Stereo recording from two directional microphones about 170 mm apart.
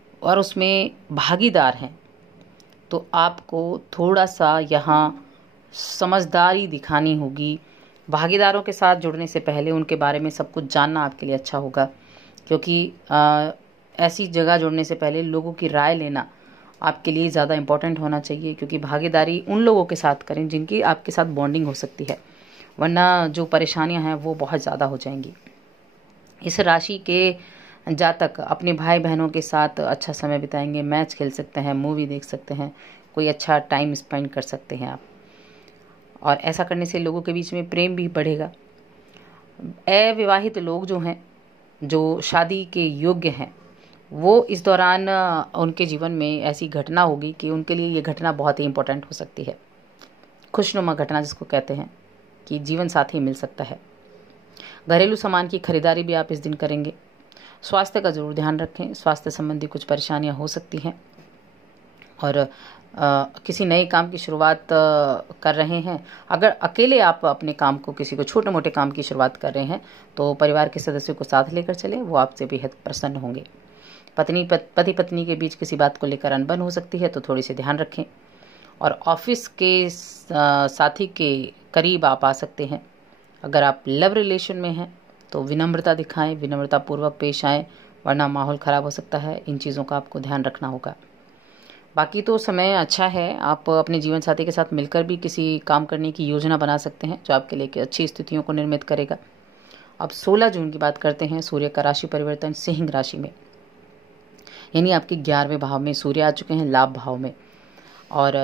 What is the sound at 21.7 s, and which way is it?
A woman's voice, 20° right (ahead or behind).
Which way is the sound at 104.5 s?
25° right (ahead or behind).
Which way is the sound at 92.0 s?
20° right (ahead or behind).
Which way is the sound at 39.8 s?
10° right (ahead or behind).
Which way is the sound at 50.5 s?
10° right (ahead or behind).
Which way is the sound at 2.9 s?
25° right (ahead or behind).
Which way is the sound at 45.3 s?
25° right (ahead or behind).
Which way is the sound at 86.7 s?
25° right (ahead or behind).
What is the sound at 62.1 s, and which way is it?
Speech, 20° right (ahead or behind).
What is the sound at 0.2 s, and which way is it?
Speech, 25° right (ahead or behind).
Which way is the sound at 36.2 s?
15° right (ahead or behind).